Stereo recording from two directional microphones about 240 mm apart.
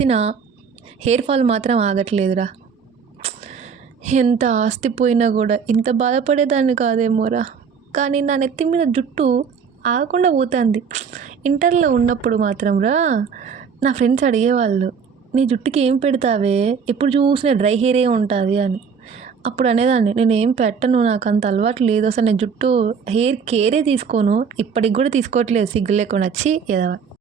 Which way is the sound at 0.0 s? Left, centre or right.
Right.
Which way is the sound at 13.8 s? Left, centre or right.
Right.